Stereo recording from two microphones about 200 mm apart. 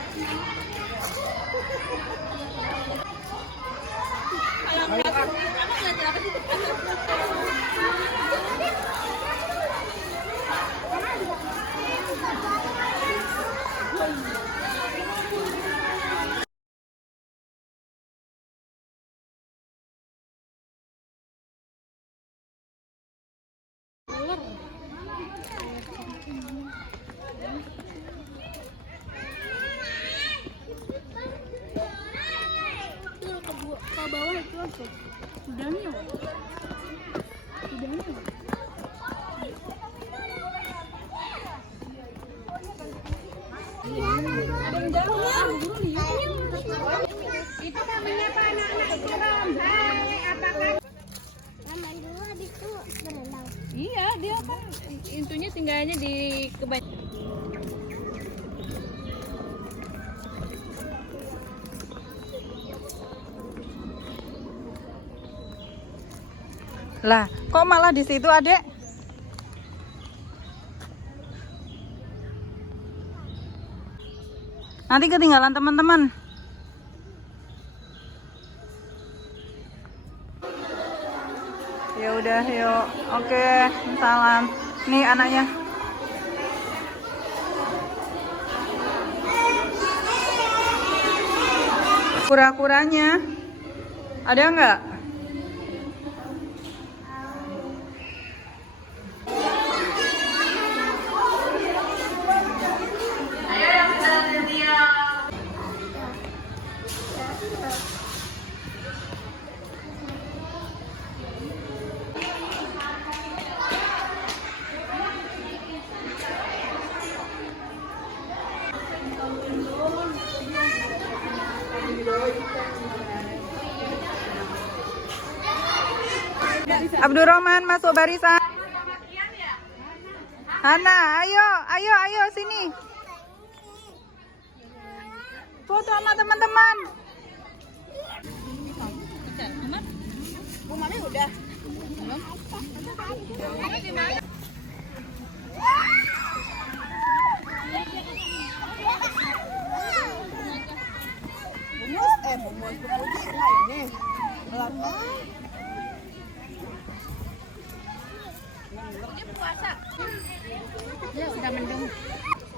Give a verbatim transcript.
Ke bawah itu aja. Udah nih. Udah nih. Ada yang jauh. Itu namanya apa anak-anak itu Ram? Hai, apakah Mama dulu itu berenang? Iya, dia kan intinya tinggalnya di kebun. Lah, kok malah di situ, Adek? Nanti ketinggalan teman-teman. Ya udah, yuk. Oke, salam. Nih anaknya. Kura-kuranya ada nggak? Abdurrahman masuk barisan. Hana, ayo, ayo, ayo sini. Foto sama teman-teman. Bu Mami udah. Bungus, eh bungus, bungus ini. Belakang. Dia puasa. Dia udah mendung.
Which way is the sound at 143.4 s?
50° left (ahead or behind).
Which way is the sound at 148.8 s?
20° left (ahead or behind).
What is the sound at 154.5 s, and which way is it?
Children playing, 20° left (ahead or behind).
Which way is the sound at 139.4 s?
50° left (ahead or behind).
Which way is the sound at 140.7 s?
45° left (ahead or behind).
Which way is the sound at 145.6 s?
20° left (ahead or behind).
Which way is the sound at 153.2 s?
20° left (ahead or behind).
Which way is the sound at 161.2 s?
50° left (ahead or behind).